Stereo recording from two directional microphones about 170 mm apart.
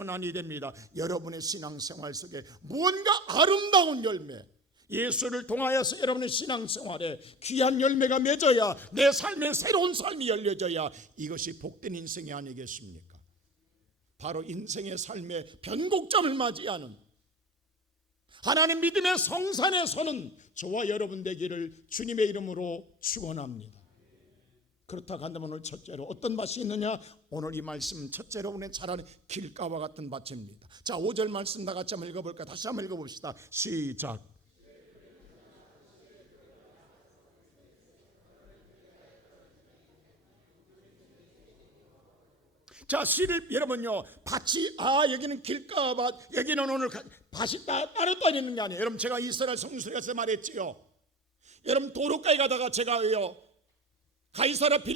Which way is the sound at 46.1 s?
15° right (ahead or behind).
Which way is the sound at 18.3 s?
25° right (ahead or behind).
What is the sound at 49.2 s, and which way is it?
A man's voice, 30° right (ahead or behind).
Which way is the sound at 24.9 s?
40° left (ahead or behind).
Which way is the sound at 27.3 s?
20° left (ahead or behind).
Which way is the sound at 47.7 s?
40° left (ahead or behind).